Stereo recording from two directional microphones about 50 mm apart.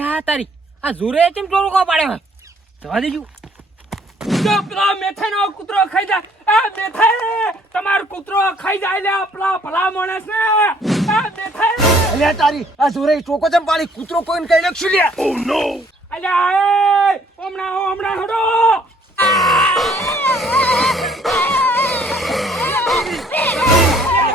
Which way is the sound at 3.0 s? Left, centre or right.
Centre.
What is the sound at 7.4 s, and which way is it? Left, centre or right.
A man's voice, left.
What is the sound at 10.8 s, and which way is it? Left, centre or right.
Speech, centre.